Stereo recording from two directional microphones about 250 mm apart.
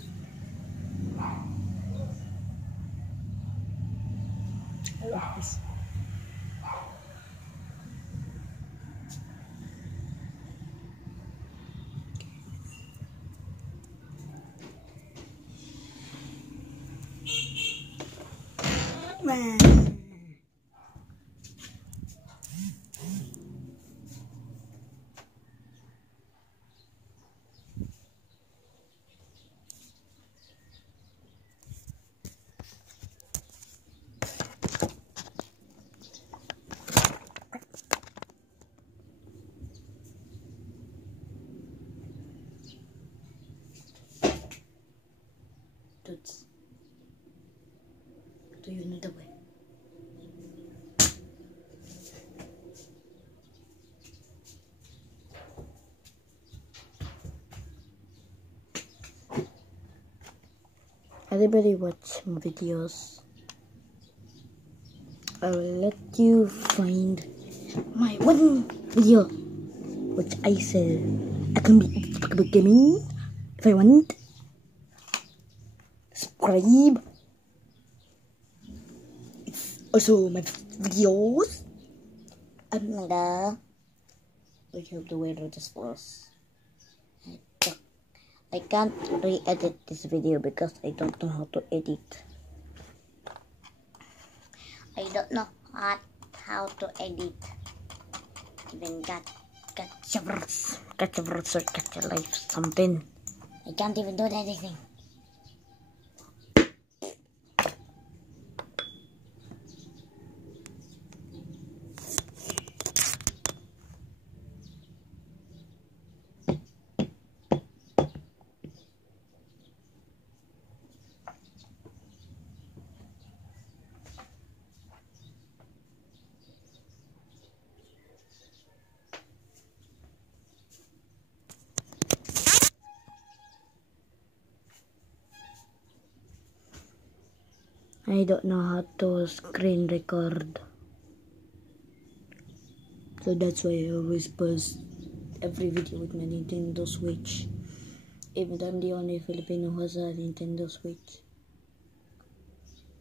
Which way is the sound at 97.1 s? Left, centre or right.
Centre.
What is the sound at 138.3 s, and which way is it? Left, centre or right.
Speech, centre.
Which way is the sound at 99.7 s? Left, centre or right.
Centre.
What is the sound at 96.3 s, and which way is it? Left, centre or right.
Speech, centre.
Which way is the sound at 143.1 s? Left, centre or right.
Centre.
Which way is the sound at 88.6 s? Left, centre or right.
Centre.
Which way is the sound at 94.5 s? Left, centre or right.
Centre.